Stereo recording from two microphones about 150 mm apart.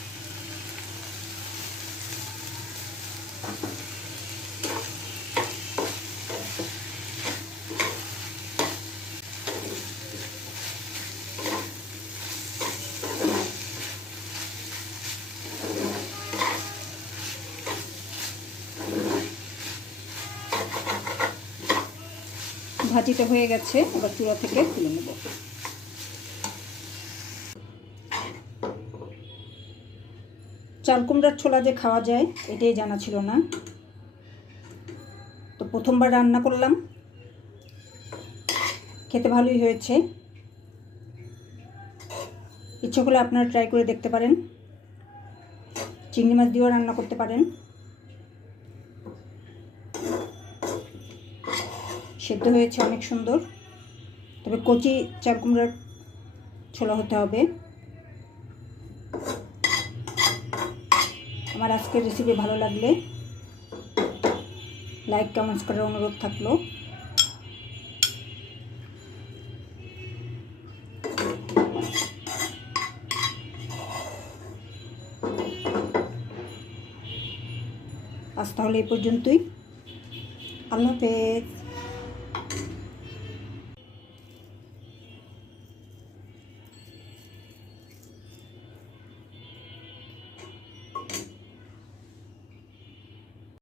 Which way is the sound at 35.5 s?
40° left (ahead or behind).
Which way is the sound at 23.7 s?
55° left (ahead or behind).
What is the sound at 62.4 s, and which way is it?
Speech, 40° left (ahead or behind).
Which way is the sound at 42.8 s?
45° left (ahead or behind).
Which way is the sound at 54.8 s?
45° left (ahead or behind).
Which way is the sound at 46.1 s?
50° left (ahead or behind).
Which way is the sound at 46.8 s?
45° left (ahead or behind).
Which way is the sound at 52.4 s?
50° left (ahead or behind).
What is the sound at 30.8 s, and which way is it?
Speech, 35° left (ahead or behind).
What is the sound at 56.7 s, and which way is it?
Speech, 40° left (ahead or behind).